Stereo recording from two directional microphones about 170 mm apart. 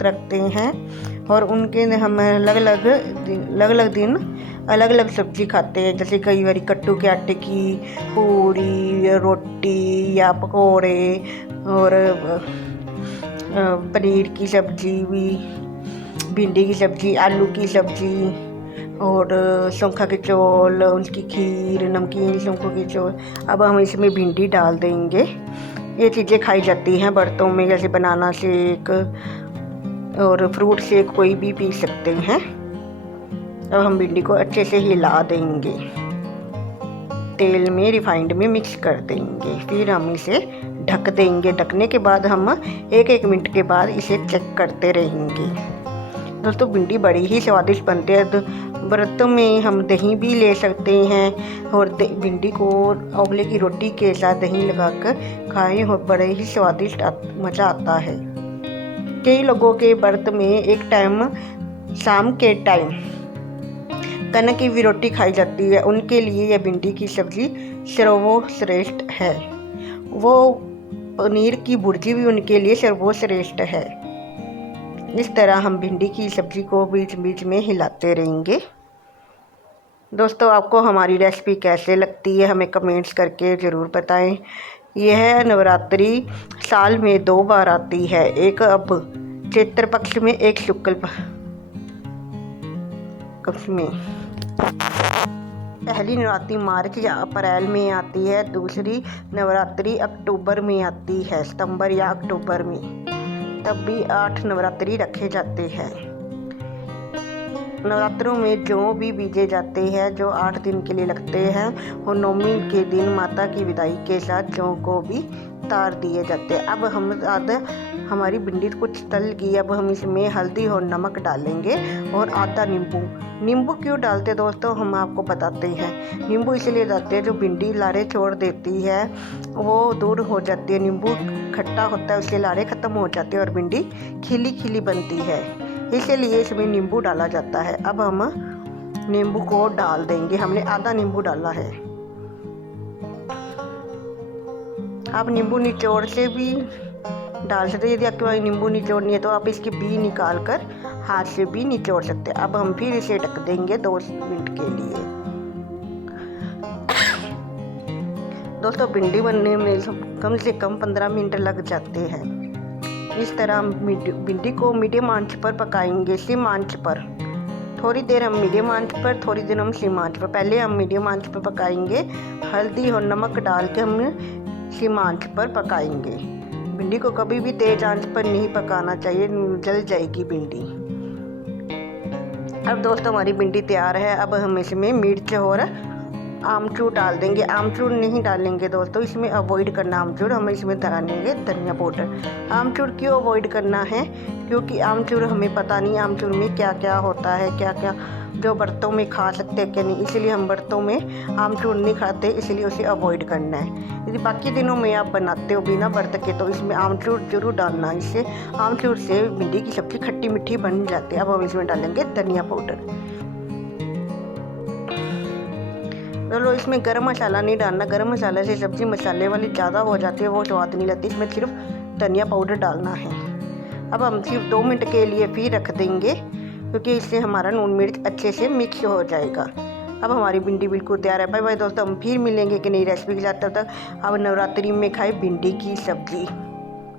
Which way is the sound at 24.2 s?
55° left (ahead or behind).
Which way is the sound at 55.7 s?
15° left (ahead or behind).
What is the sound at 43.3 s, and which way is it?
Speech, 10° left (ahead or behind).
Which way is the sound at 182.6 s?
15° left (ahead or behind).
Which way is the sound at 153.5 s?
55° left (ahead or behind).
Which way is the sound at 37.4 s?
10° left (ahead or behind).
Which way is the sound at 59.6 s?
20° left (ahead or behind).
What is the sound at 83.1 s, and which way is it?
A woman's voice, 10° left (ahead or behind).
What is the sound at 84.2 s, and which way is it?
A woman's voice, 45° left (ahead or behind).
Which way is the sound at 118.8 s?
15° left (ahead or behind).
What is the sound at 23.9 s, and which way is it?
Speech, 10° left (ahead or behind).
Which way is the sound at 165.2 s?
20° left (ahead or behind).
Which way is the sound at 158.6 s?
15° left (ahead or behind).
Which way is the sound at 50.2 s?
45° left (ahead or behind).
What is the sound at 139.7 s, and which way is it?
Speech, 20° left (ahead or behind).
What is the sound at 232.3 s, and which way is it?
Speech, 50° left (ahead or behind).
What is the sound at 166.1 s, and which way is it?
A woman's voice, 20° left (ahead or behind).